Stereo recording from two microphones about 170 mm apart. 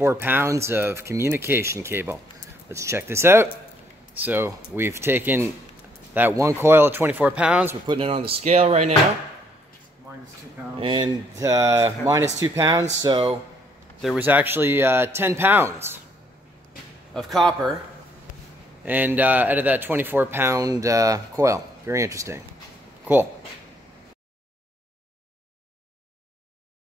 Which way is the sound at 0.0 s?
15° right (ahead or behind).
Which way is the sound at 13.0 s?
30° right (ahead or behind).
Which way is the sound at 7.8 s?
30° right (ahead or behind).